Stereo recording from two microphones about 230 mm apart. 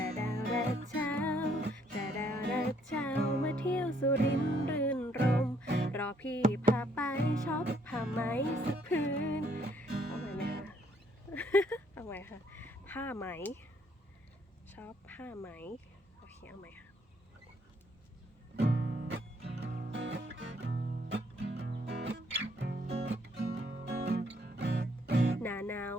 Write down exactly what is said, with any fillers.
ดาวและเช้าแต่ดาวและเช้ามาเที่ยวสุรินทร์รื่นรมรอพี่พาไปช็อปผ้าไหมสักพื้นเอาไหมไหมคะเอาไหมคะผ้าไหมช็อปผ้าไหมโอเคเอาไหมคะหน้าหนาว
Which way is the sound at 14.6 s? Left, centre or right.
Centre.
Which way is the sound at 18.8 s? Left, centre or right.
Right.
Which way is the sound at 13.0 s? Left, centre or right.
Centre.